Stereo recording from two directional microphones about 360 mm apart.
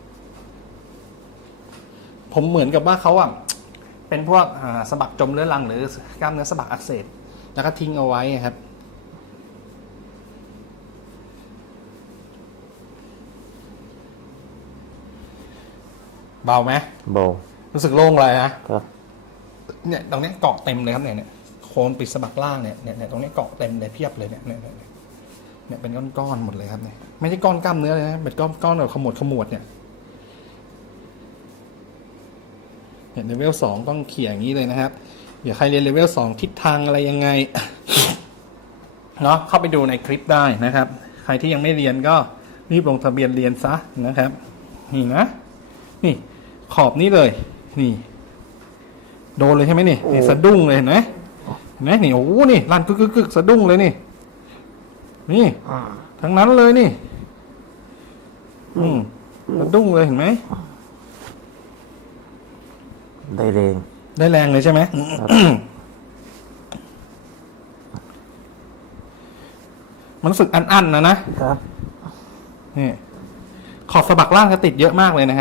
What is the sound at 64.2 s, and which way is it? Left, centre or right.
A man's voice, left.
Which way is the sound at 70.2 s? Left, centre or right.
Left.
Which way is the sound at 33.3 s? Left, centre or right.
Left.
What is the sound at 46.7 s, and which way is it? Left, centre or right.
A man's voice, left.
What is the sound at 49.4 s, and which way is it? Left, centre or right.
A man's voice, left.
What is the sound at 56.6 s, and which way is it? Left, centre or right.
A man's voice, left.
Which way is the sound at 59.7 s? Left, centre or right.
Left.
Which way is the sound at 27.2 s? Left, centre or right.
Left.